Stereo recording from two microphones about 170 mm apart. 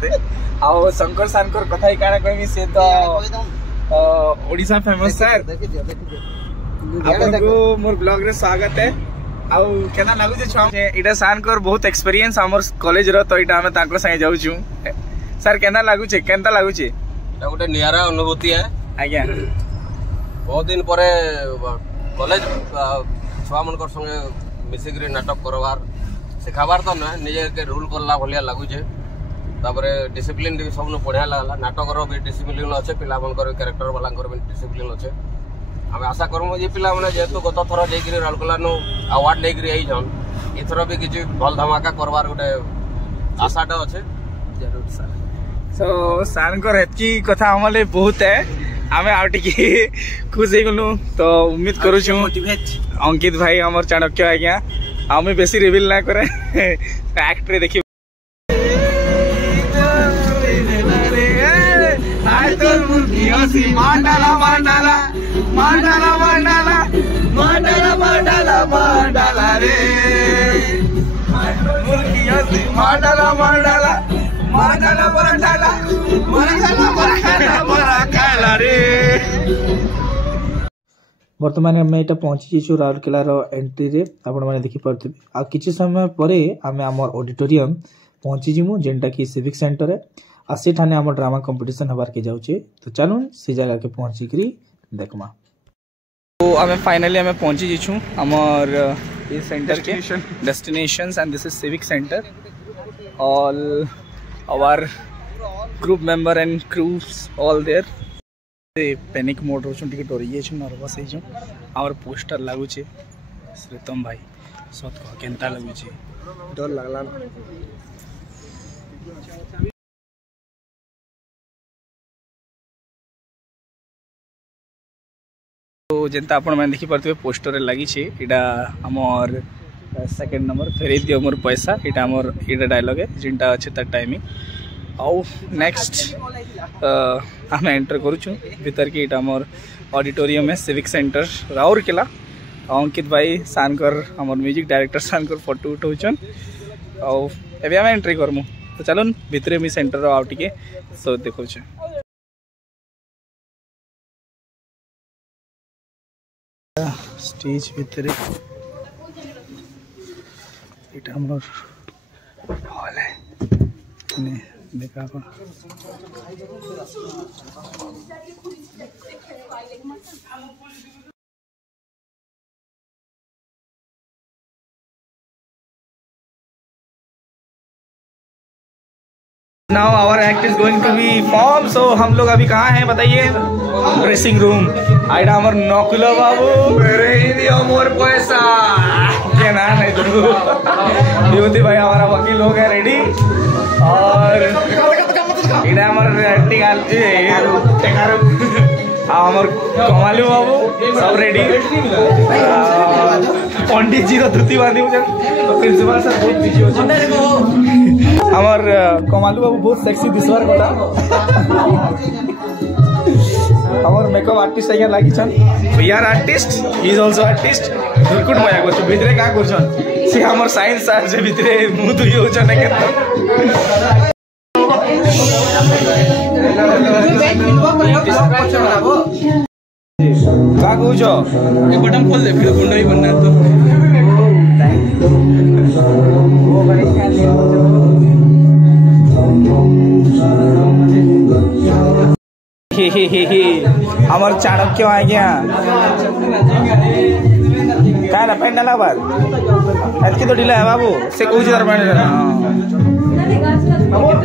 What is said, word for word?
आओ शंकर सानकर कथा ही काना कहमी से तो ओडिशा फेमस सर आपको मोर ब्लॉग रे स्वागत है। आउ केना लागु जे छम इटा सानकर बहुत एक्सपीरियंस हमर कॉलेज रो तो इटा हमें ताको संगे जाउ छु सर केना लागु छे केनता लागु छे एटा गोटे नियारा अनुभूति है आज्ञा बहुत दिन परे कॉलेज छुआ मनकर संगे मिसिकरी नाटक करवार सिखाबार तो ना निजे के रूल करला भलिया लागु छे तापरे डिसिप्लिन भी सब बढ़िया लागला नाटक रो भी डिसिप्लिन अच्छे पिला मनकर कैरेक्टर वाला भी डिसिप्लिन अच्छे आम आशा करमु ये पिला माने जेतु गत थर जेकरी राउरकेला नु अवार्ड लेकरी आई जन इथर भी किछि भल धमाका करवार गोटे आशाटा अच्छे जरूर सर सो सानकर एतकी कथा हमले बहुत है आमे आउटी की खुश हे गनु तो उम्मीद करू छु अंकित भाई हमर चाणक्य आज्ञा हमें बेसी रिवील ना करे एक्ट रे देखि आय तो मुर्गी हसी मांडाला मांडाला मांडाला मांडाला मांडाला मांडाला मांडाला रे मुर्गी हसी मांडाला मांडाला मांडाला मांडाला मांडाला मांडाला मांडाला रे। वर्तमान आम यहाँ पहुंची राउरकेलार एंट्री रे आपण मैंने देखिपे आ किसी समय पर आम आम ऑडिटोरियम पहुंची जीमु जेनटा कि सिविक सेंटर है आ से ठाने आम ड्रामा कंपटीशन हबार के जाउचे तो चलून से जगह के पहुंची करी देखमा। तो आम फाइनली आम पहुंची जीछु आमर ये सेंटर के destinations and this is civic centre all our group member and cruise all there panic mode रो टिके डरिए छु नर्वस हे छु और पोस्टर लागु छे श्रीतम भाई सत को केनता लागु छे डर लागला तो जेंता आपण माने देखि परतबे पोस्टर लागि छे इडा हमर सेकंड नंबर फेरे दियो मोर पैसा इटा हमर इडा डायलॉग है जिनटा अच्छे त टाइमिंग आउ नेक्स्ट आम एंटर करूँ भीतर की इटा मोर ऑडिटोरियम है सिविक सेंटर राउरकेला अंकित भाई सानकर हमर म्यूजिक डायरेक्टर सानकर फोटो उठाउछन आउ एबे आम एंट्री करमु तो चलन भितरे मी सेंटर आउ टिके सो देखौ छ। स्टेज भितरे इटा हमर हॉल है ने देखा Now our act is going to be formed. So हम लोग अभी कहाँ हैं बताइए? Dressing room. आइडा हमार नौकुला बाबू मेरे ही दियो मोर पैसा क्या ना नहीं तो विभूति भाई हमारा वकील लोग है रेडी और इडा हमार टिकाल टेकारो हमार कमालू बाबू सब रेडी पंडित जी धोती बांधी प्रिंसिपल सर बहुत बिजी हो हमार कमालू बाबू बहुत सेक्सी दिसवार कथा हमार मेकअप आर्टिस्ट आज्ञा लगी we are artist he is also artist दुर्कुट मया कर भितरे क्या कर से हमार साइंस सर जे भितरे मुंह दुई होचन केतना का कहूछ ए बटन खोल दे फिर गुंडा ही बनना तो वो भाई क्या ले हे हे हे हे हमर चाणक्य आ गया का ना पेन डाला बात आज के तो ढीला है बाबू से कहूछ दर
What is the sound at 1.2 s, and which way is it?
Speech, 20° right (ahead or behind).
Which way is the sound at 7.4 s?
85° right.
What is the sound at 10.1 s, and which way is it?
Speech, 70° right (ahead or behind).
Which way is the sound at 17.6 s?
Centre (ahead or behind).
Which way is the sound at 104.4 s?
5° right (ahead or behind).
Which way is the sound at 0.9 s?
40° right (ahead or behind).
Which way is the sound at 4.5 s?
35° right (ahead or behind).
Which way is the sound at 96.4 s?
Centre (ahead or behind).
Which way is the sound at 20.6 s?
5° left (ahead or behind).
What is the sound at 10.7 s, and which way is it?
Speech, 5° left (ahead or behind).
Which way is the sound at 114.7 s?
Centre (ahead or behind).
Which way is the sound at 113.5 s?
10° left (ahead or behind).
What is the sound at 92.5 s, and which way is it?
Speech, 20° right (ahead or behind).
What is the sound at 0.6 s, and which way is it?
Speech, 20° right (ahead or behind).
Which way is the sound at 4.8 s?
50° right (ahead or behind).